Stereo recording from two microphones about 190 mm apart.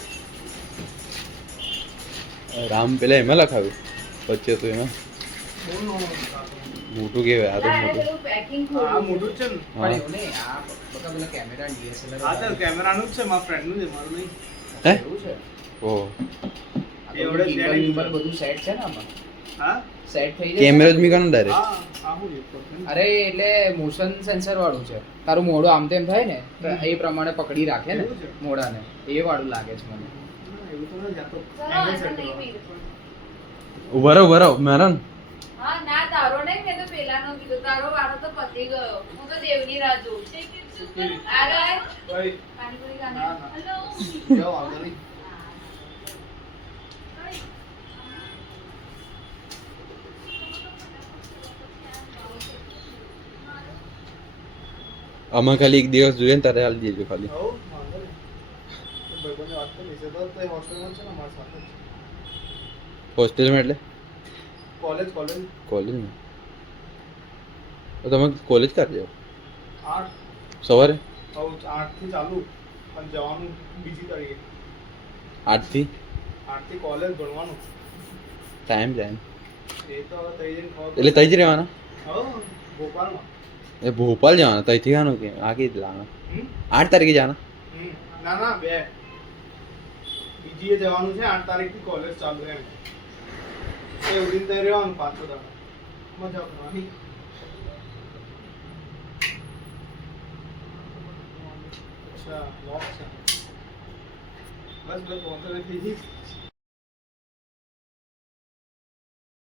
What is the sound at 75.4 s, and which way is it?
Speech, 30° right (ahead or behind).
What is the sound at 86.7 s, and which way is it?
Speech, 35° right (ahead or behind).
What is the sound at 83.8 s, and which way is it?
Speech, 35° right (ahead or behind).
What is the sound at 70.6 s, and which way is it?
Speech, 30° right (ahead or behind).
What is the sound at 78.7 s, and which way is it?
Speech, 30° right (ahead or behind).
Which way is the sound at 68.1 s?
30° right (ahead or behind).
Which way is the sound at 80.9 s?
30° right (ahead or behind).